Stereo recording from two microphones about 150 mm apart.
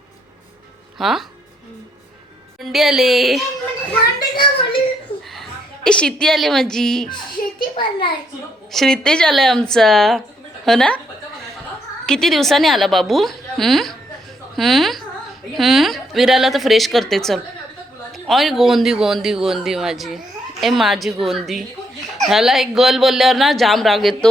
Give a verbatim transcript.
हाँ कोंडी आले शिती आली माझी श्रीतेज आलाय आमचा हो ना किती दिवसांनी आला बाबू हम्म हम्म हम्म विराला तर फ्रेश करते चल और गोंदी गोंदी गोंदी माझी ए माझी गोंदी ह्याला एक गर्ल बोलल्यावर ना जाम राग येतो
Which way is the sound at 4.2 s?
30° left (ahead or behind).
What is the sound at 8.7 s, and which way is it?
Speech, 5° left (ahead or behind).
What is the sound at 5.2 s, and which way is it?
A woman's voice, centre (ahead or behind).